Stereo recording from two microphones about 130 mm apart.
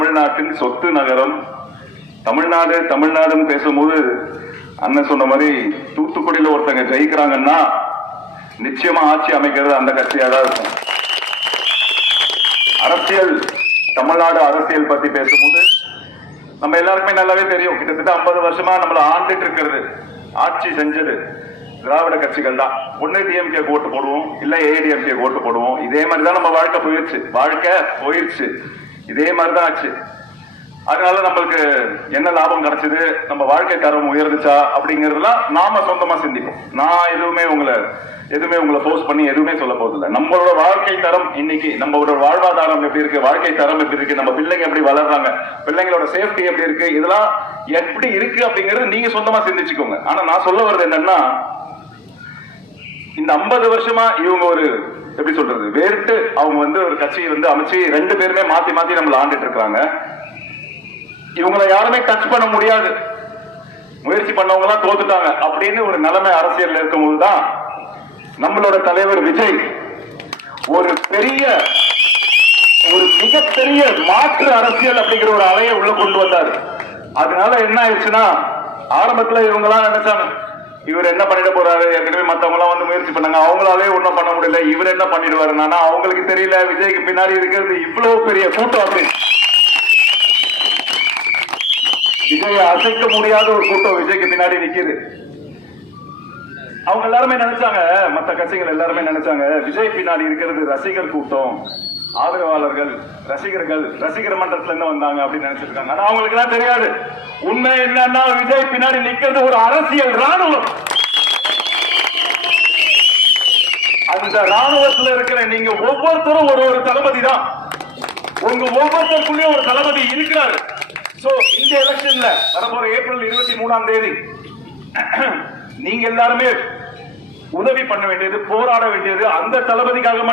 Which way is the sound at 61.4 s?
40° right (ahead or behind).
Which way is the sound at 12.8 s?
35° right (ahead or behind).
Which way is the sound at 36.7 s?
35° right (ahead or behind).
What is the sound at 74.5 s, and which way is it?
A man's voice, 40° right (ahead or behind).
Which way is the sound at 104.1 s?
30° right (ahead or behind).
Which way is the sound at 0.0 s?
30° right (ahead or behind).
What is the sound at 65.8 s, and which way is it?
A man's voice, 40° right (ahead or behind).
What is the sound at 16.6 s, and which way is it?
A man's voice, 35° right (ahead or behind).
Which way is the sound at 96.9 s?
40° right (ahead or behind).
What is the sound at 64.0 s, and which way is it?
A man's voice, 40° right (ahead or behind).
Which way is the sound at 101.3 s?
45° right (ahead or behind).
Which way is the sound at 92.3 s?
35° right (ahead or behind).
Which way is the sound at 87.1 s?
35° right (ahead or behind).